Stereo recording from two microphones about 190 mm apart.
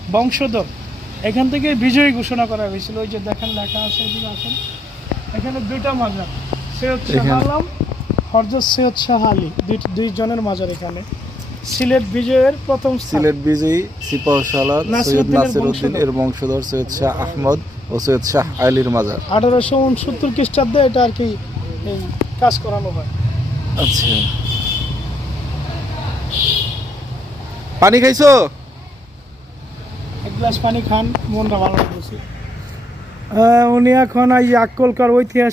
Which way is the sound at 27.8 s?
15° right (ahead or behind).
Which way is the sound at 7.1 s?
15° right (ahead or behind).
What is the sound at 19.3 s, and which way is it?
Speech, 30° left (ahead or behind).